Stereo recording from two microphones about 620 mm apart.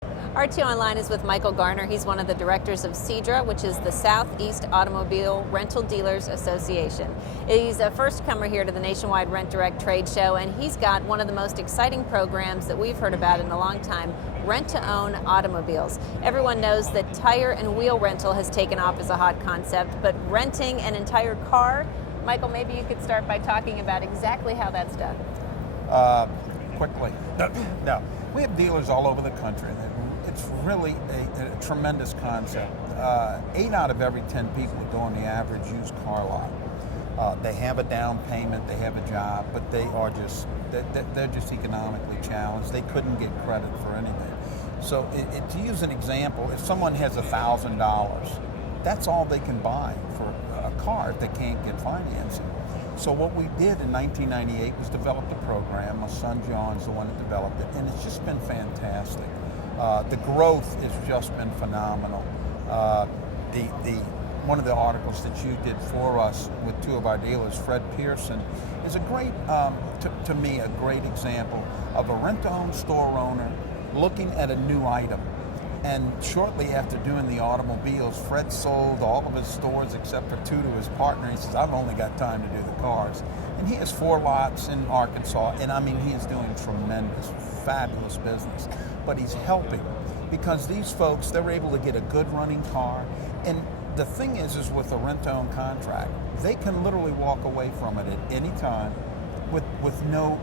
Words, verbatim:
R T O Online is with Michael Garner. He's one of the directors of SEDRA, which is the Southeast Automobile Rental Dealers Association. He's a first comer here to the Nationwide Rent Direct Trade Show, and he's got one of the most exciting programs that we've heard about in a long time, rent-to-own automobiles. Everyone knows that tire and wheel rental has taken off as a hot concept, but renting an entire car, Michael, maybe you could start by talking about exactly how that's done. Uh, quickly. No, no. We have dealers all over the country. It's really a, a tremendous concept. Uh, eight out of every ten people who go on the average used car lot. Uh, they have a down payment, they have a job, but they are just they're, they're just economically challenged. They couldn't get credit for anything. So it, it, to use an example, if someone has a thousand dollars, that's all they can buy for a car if they can't get financing. So what we did in nineteen ninety-eight was develop the program. My son John's the one that developed it, and it's just been fantastic. Uh, the growth has just been phenomenal. Uh, the the one of the articles that you did for us with two of our dealers, Fred Pearson, is a great, um, to, to me, a great example of a rent-to-own store owner looking at a new item. And shortly after doing the automobiles, Fred sold all of his stores except for two to his partner. He says, I've only got time to do the cars. And he has four lots in Arkansas, and I mean, he is doing tremendous, fabulous business. But he's helping because these folks, they're able to get a good running car. And the thing is, is with a rent-to-own contract, they can literally walk away from it at any time with, with no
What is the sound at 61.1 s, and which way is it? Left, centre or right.
Speech, right.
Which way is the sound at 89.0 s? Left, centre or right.
Right.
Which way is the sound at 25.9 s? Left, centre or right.
Right.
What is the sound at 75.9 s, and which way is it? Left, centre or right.
Speech, right.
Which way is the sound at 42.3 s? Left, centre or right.
Right.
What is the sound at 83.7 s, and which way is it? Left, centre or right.
Speech, right.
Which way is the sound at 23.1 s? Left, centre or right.
Left.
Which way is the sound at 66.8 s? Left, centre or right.
Right.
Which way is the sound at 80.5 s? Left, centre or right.
Right.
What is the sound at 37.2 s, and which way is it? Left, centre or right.
Speech, right.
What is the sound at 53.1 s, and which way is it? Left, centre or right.
Speech, right.